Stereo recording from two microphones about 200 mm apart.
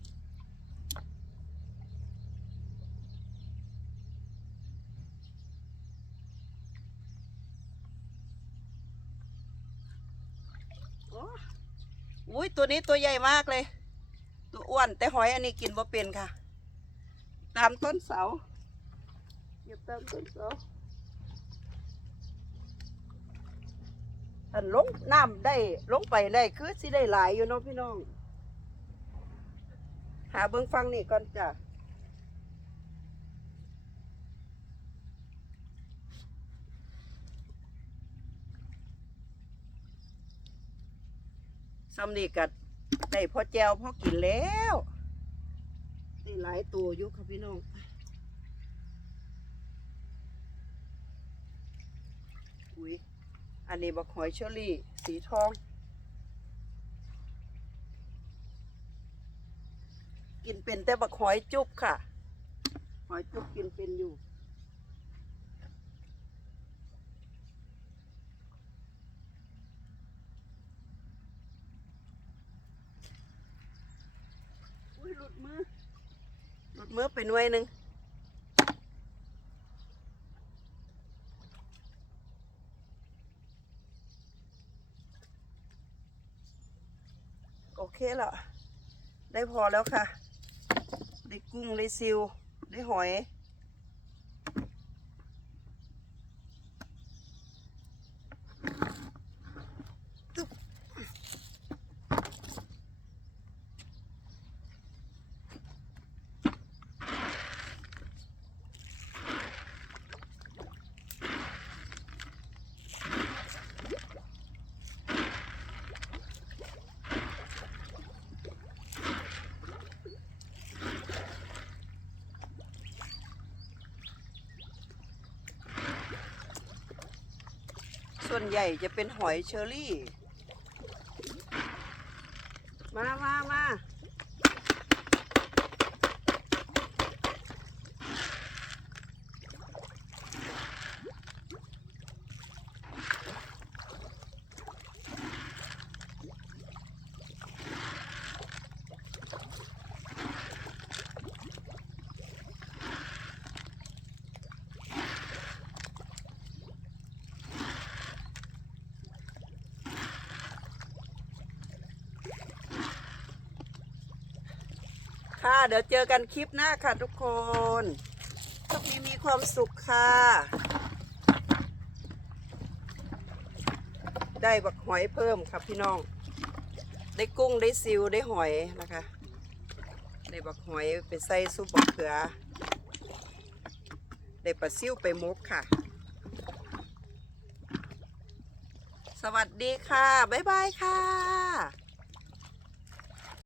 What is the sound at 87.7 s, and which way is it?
Speech, 15° right (ahead or behind).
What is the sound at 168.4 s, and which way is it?
Vehicle, 25° right (ahead or behind).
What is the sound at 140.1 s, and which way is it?
Trickle, 15° left (ahead or behind).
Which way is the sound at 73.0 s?
35° left (ahead or behind).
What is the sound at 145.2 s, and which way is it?
Toilet flush, centre (ahead or behind).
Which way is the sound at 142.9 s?
Centre (ahead or behind).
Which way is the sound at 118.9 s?
Centre (ahead or behind).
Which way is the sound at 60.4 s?
15° right (ahead or behind).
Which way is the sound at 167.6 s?
10° right (ahead or behind).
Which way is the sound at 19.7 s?
5° right (ahead or behind).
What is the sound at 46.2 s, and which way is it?
Speech, 20° right (ahead or behind).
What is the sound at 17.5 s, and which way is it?
Speech, 5° right (ahead or behind).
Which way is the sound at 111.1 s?
Centre (ahead or behind).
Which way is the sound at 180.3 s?
Centre (ahead or behind).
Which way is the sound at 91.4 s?
10° right (ahead or behind).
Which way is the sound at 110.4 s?
15° left (ahead or behind).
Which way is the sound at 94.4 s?
15° right (ahead or behind).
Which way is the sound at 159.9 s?
Centre (ahead or behind).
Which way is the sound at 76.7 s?
15° right (ahead or behind).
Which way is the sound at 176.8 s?
20° right (ahead or behind).